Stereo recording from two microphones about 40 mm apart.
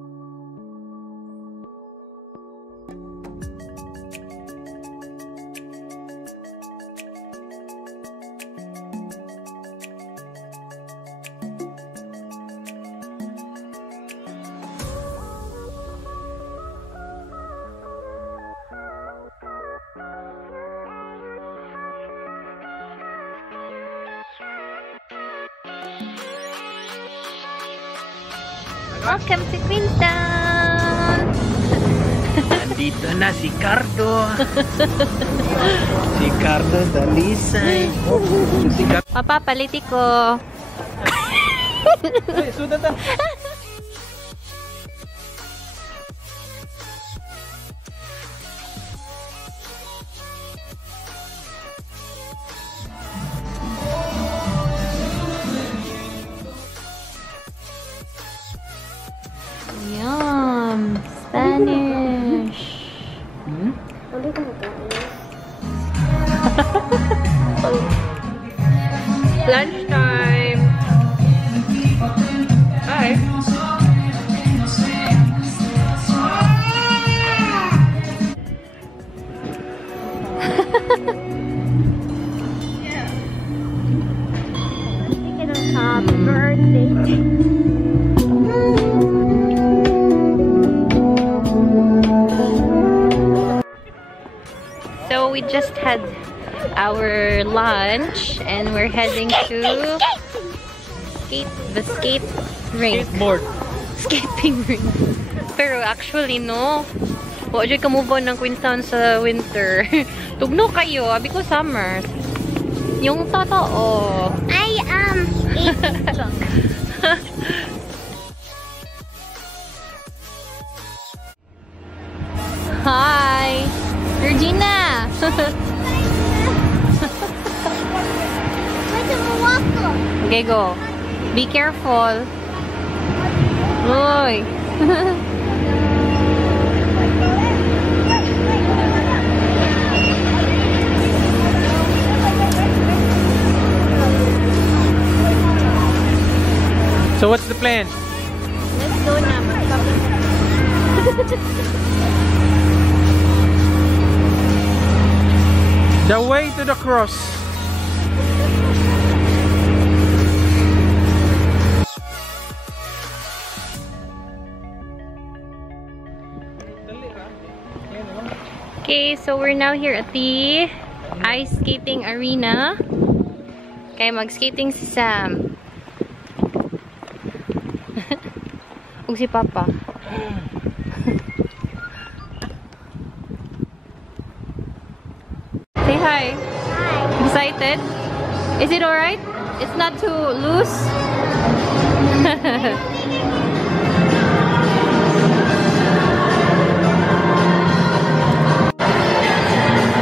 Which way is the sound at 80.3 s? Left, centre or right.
Centre.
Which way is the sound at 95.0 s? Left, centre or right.
Centre.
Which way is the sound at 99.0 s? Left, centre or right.
Centre.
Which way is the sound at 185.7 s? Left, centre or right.
Centre.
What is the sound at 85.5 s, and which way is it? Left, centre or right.
Music, centre.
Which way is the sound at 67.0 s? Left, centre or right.
Centre.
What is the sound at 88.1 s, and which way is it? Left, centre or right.
Music, centre.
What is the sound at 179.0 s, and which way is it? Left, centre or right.
Speech, left.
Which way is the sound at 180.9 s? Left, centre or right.
Left.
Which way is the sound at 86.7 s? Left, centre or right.
Left.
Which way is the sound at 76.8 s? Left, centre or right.
Centre.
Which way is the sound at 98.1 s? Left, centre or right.
Centre.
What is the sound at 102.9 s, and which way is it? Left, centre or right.
Speech, centre.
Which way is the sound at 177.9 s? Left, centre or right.
Left.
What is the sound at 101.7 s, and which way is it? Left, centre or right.
A woman's voice, left.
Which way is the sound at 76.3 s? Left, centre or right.
Centre.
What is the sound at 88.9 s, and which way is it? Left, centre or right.
Music, centre.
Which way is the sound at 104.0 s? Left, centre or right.
Left.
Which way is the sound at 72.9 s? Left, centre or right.
Centre.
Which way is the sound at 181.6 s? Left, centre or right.
Left.